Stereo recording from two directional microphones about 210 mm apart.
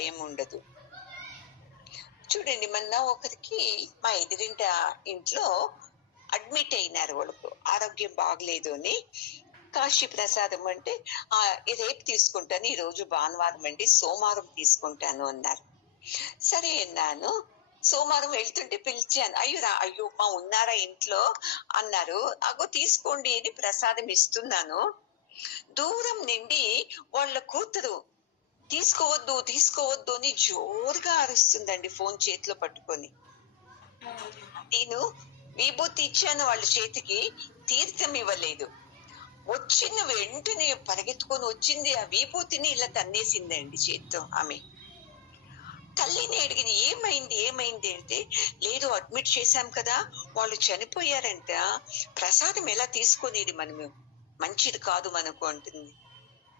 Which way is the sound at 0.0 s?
45° left (ahead or behind).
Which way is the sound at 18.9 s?
50° left (ahead or behind).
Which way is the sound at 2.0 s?
50° left (ahead or behind).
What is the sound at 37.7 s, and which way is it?
A woman's voice, 50° left (ahead or behind).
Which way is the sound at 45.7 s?
50° left (ahead or behind).